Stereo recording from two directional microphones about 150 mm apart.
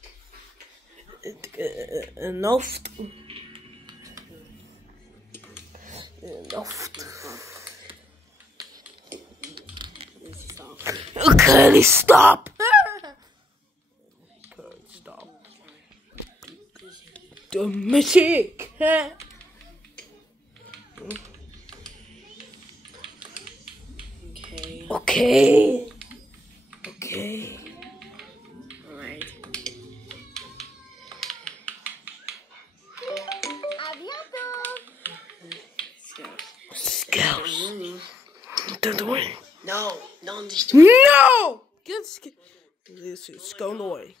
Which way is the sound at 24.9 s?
5° left (ahead or behind).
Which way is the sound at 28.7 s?
10° right (ahead or behind).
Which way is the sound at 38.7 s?
40° right (ahead or behind).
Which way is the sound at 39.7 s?
20° right (ahead or behind).